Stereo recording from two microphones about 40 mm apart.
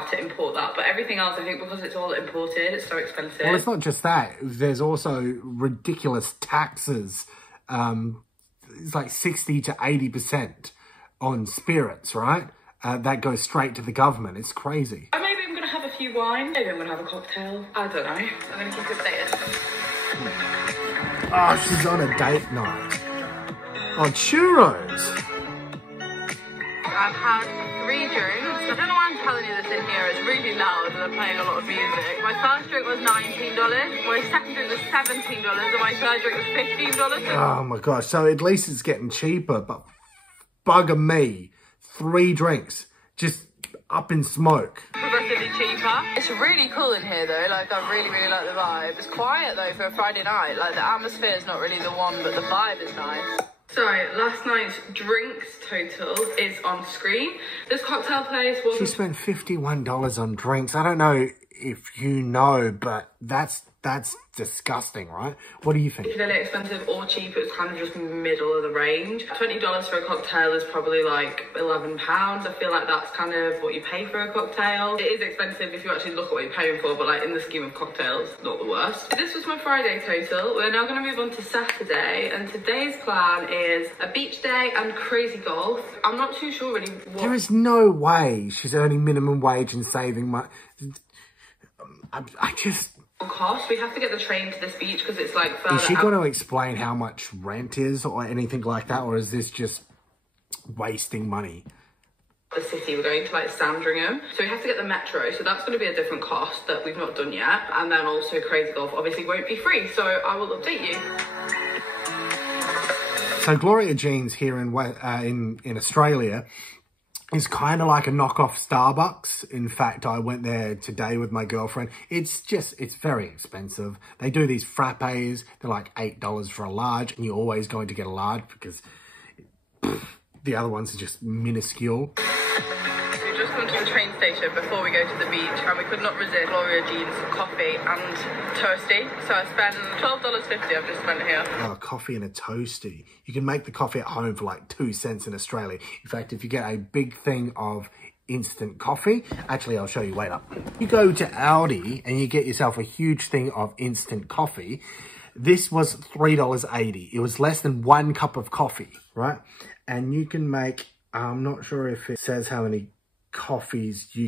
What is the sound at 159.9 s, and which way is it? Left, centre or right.
Speech, left.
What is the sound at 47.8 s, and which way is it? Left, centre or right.
Speech, left.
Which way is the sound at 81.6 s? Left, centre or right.
Left.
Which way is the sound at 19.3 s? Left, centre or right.
Right.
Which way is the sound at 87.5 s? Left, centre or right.
Left.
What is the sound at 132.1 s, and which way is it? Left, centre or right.
Music, right.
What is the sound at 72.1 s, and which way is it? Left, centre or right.
Speech, left.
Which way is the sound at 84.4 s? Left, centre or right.
Left.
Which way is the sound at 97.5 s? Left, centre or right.
Left.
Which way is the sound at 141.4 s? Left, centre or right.
Left.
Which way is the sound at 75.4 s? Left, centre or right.
Centre.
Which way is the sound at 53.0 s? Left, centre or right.
Left.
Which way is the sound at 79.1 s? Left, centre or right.
Right.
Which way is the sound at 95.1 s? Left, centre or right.
Left.